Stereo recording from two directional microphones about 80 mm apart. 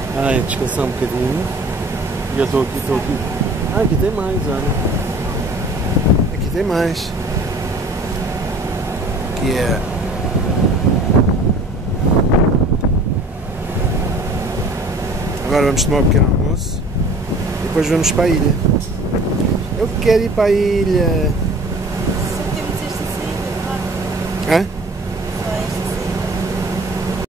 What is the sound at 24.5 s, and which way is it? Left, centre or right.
Speech, centre.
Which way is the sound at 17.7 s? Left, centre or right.
Centre.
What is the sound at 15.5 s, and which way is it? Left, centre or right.
Speech, centre.